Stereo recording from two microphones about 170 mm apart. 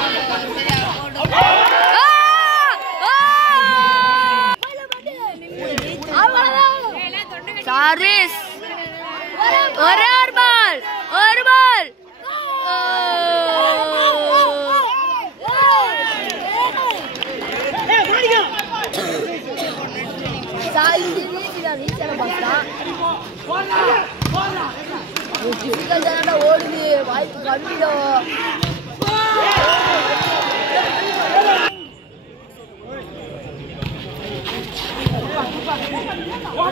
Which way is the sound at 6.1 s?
30° right (ahead or behind).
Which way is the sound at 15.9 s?
20° left (ahead or behind).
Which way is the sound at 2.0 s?
Centre (ahead or behind).